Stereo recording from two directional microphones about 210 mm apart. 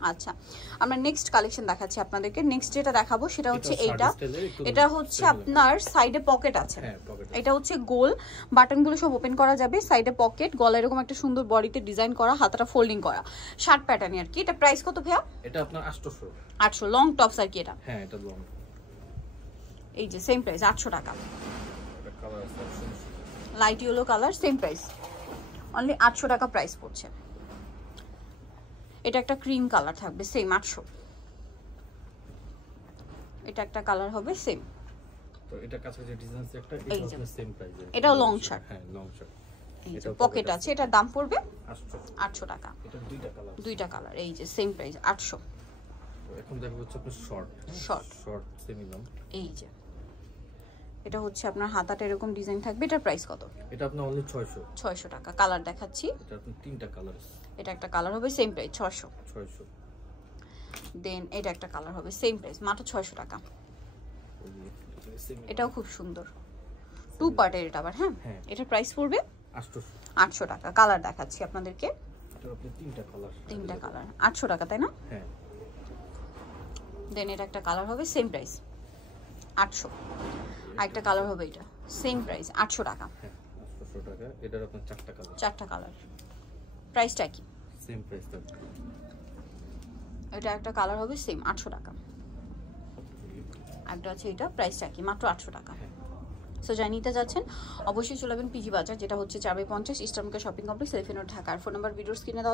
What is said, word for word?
আচ্ছা আমরা next collection দেখাচ্ছি আপনাদেরকে। নেক্সট যেটা দেখাবো সেটা হচ্ছে এইটা, এটা হচ্ছে আপনার সাইডে পকেট আছে, এটা হচ্ছে গোল, বাটনগুলো সব ওপেন করা যাবে, সাইডে পকেট, গলা এরকম একটা সুন্দর বডিতে ডিজাইন করা, হাতাটা ফোল্ডিং করা, শার্ট প্যাটার্ন আর কি। এটা প্রাইস কত ভাইয়া? এটা আপনার আটশো আটশো লং টপস আর কি এটা। হ্যাঁ এটা লং, এই যে সেম প্রাইস আটশো টাকা। এটা কালার আছে light yellow colour, same price only আটশো টাকা প্রাইস পড়ছে। এটা একটা ক্রিম কালার থাকবে, সেম আটশো। এটা একটা কালার হবে সেম, তো এটা কাছে যে ডিজাইন আছে একটা, এটা হচ্ছে সেম প্রাইস। এটাও লং শার্ট, হ্যাঁ লং শার্ট, এটা পকেট আছে, এটা দাম পড়বে আটশো টাকা। এটা দুইটা কালার, দুইটা কালার, এই যে সেম প্রাইস আটশো। তো এখন দেখো হচ্ছে আপনার short short short semi long, এই যে এটা হচ্ছে আপনার হাতাটা এরকম ডিজাইন থাকবে। এটার প্রাইস কত? এটা আপনার অনলি ছয়শো ছয়শো টাকা। কালার দেখাচ্ছি, এটা আপনার তিনটা কালার আছে, এটা একটা কালার হবে সেম প্রাইস ছয়শো ছয়শো। দেন এটা একটা কালার হবে সেম প্রাইস মাত্র ছয়শো টাকা। এটাও খুব সুন্দর, টু পার্টের এটা আবার। হ্যাঁ এটার প্রাইস পড়বে আটশো টাকা। কালার দেখাচ্ছি আপনাদেরকে, এটা আপনি তিনটা কালার, তিনটা কালার আটশো টাকা, তাই না? হ্যাঁ। দেন এটা একটা কালার হবে সেম প্রাইস আটশো, আরেকটা কালার হবে এটা সেম প্রাইস আটশো টাকা। হ্যাঁ আটশো টাকা। এটার আপনার চারটা কালার, চারটা কালার, প্রাইসটা কি? সেম প্রাইস থাকবে। এটা একটা কালার হবে সেম আটশো টাকা। একটা আছে এটা, প্রাইসটা কি? মাত্র আটশো টাকা। সো যাই নিতে যাচ্ছেন অবশ্যই চলে যাবেন পিজি বাজার, যেটা হচ্ছে চার বাই পঞ্চাশ eastern shopping complex, elephant road, ঢাকার। ফোন নাম্বার ভিডিওর স্ক্রিনে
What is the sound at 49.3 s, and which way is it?
A woman's voice, 25° left (ahead or behind).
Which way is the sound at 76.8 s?
20° left (ahead or behind).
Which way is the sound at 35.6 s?
Centre (ahead or behind).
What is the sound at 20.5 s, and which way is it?
A woman's voice, 30° left (ahead or behind).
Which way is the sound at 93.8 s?
25° left (ahead or behind).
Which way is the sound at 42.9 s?
Centre (ahead or behind).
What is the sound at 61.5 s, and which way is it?
A woman's voice, 20° left (ahead or behind).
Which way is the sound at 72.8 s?
Centre (ahead or behind).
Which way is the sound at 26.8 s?
20° left (ahead or behind).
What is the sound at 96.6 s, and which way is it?
A woman's voice, 25° left (ahead or behind).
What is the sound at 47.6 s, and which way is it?
A woman's voice, 20° left (ahead or behind).